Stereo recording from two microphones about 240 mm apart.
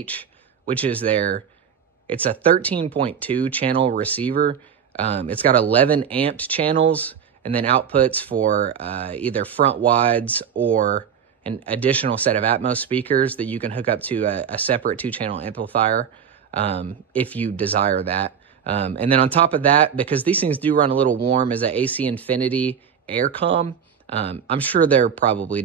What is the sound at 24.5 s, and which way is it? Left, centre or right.
Speech, centre.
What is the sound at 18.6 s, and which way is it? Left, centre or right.
Speech, right.